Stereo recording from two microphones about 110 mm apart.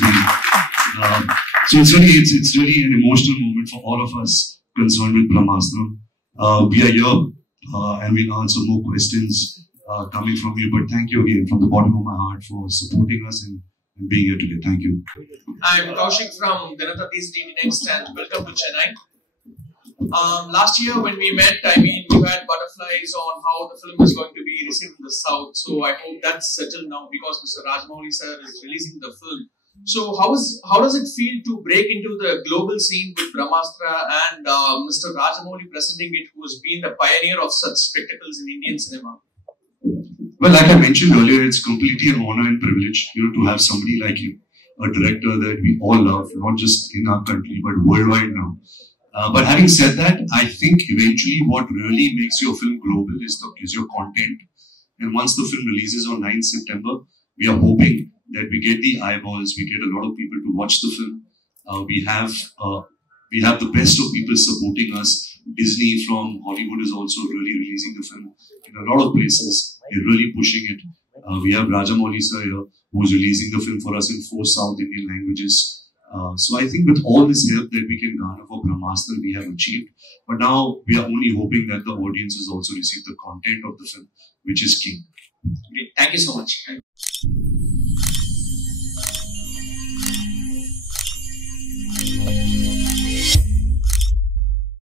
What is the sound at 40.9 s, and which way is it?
Speech, 35° left (ahead or behind).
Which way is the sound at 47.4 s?
35° left (ahead or behind).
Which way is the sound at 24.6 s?
35° left (ahead or behind).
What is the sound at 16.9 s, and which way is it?
Speech, 35° left (ahead or behind).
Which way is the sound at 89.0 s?
Centre (ahead or behind).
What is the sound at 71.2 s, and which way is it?
Speech, 35° left (ahead or behind).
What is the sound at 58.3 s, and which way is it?
A man's voice, 30° left (ahead or behind).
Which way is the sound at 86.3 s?
35° left (ahead or behind).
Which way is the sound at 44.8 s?
35° left (ahead or behind).